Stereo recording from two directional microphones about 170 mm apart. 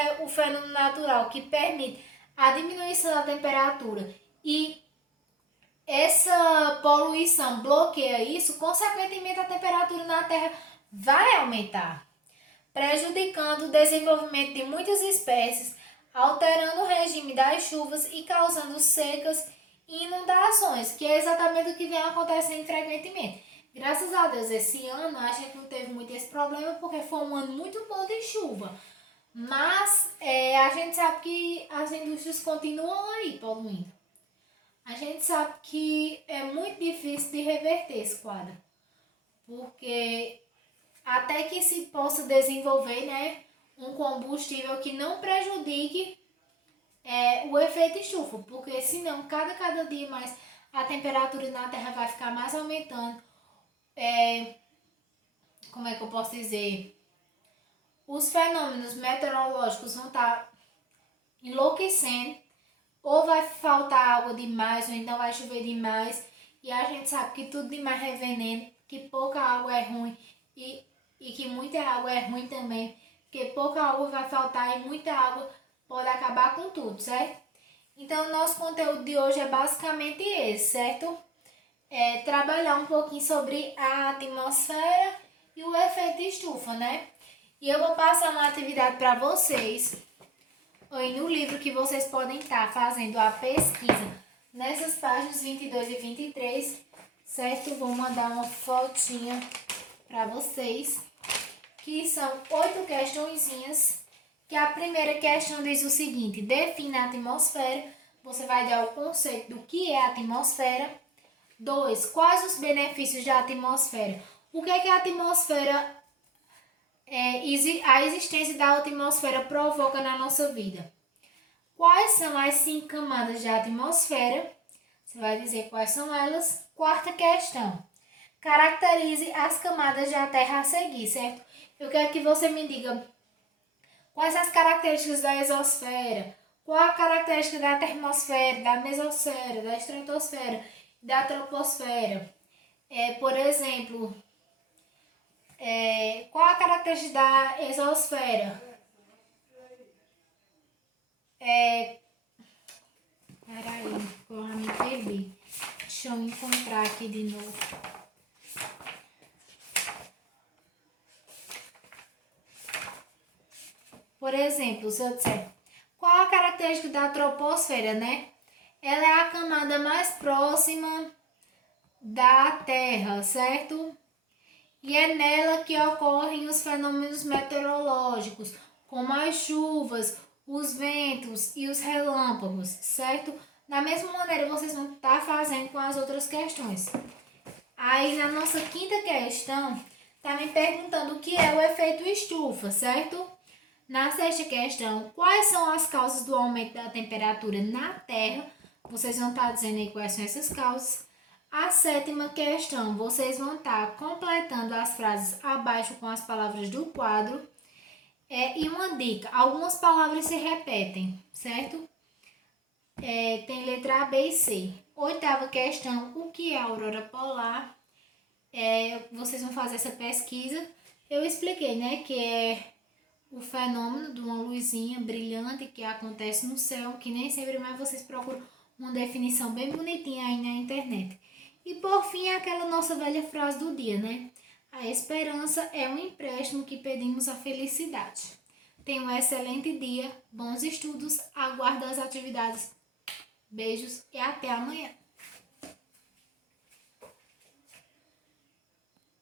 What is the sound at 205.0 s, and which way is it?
A woman's voice, 25° left (ahead or behind).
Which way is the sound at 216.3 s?
25° left (ahead or behind).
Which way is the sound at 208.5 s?
25° left (ahead or behind).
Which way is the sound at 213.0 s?
20° left (ahead or behind).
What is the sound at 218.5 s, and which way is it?
A woman's voice, 20° left (ahead or behind).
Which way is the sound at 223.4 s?
25° left (ahead or behind).